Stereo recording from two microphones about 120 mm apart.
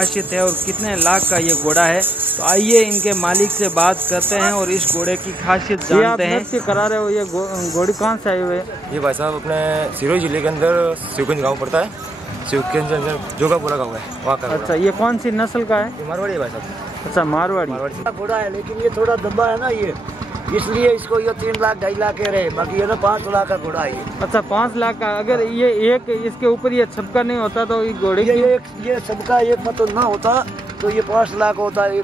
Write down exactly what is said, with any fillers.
आशित है और कितने लाख का ये घोड़ा है। तो आइए इनके मालिक से बात करते हैं और इस घोड़े की खासियत जानते हैं। आप करा रहे हो, ये घोड़ी कहाँ से आई हुई है? ये भाई साहब अपने सिरोही जिले के अंदर शिवगंज गाँव पड़ता है, शिवगंज अंदर जोगापुरा गाँव है वहाँ का। अच्छा, ये कौन सी नस्ल का है? मारवाड़ी है भाई साहब। अच्छा, मारवाड़ी घोड़ा है, लेकिन ये थोड़ा दबा है ना, ये इसलिए इसको ये तीन लाख ढाई लाख कह रहे हैं, बाकी ये ना पाँच लाख का घोड़ा है। अच्छा, पाँच लाख का। अगर ये एक इसके ऊपर ये छपका नहीं होता तो ये घोड़े ये, ये, ये छपका एक मतलब ना होता तो ये पाँच लाख होता है।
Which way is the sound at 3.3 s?
15° right (ahead or behind).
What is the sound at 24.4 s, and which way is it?
Speech, 10° left (ahead or behind).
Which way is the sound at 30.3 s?
20° right (ahead or behind).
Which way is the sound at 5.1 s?
5° left (ahead or behind).